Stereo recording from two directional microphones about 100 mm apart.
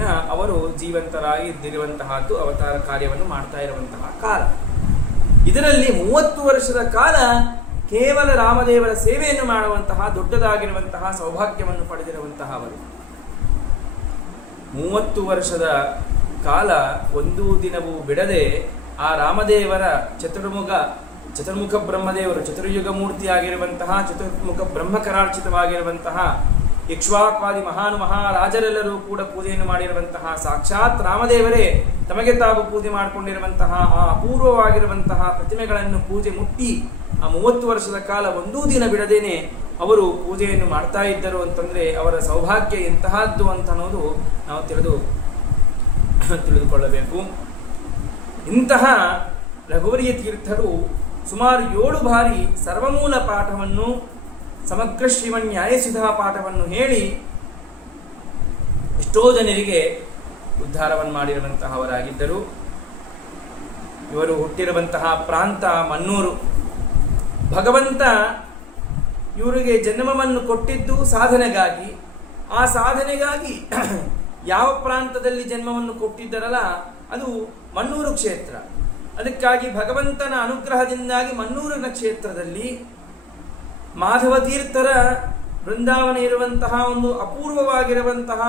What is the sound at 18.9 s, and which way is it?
A man's voice, 15° right (ahead or behind).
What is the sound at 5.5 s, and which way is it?
A man's voice, 15° right (ahead or behind).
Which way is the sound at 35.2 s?
20° right (ahead or behind).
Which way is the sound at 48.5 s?
20° right (ahead or behind).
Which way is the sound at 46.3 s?
20° right (ahead or behind).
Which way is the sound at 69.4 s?
15° right (ahead or behind).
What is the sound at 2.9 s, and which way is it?
A man's voice, 25° right (ahead or behind).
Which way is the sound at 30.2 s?
20° right (ahead or behind).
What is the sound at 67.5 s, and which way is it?
Speech, 15° right (ahead or behind).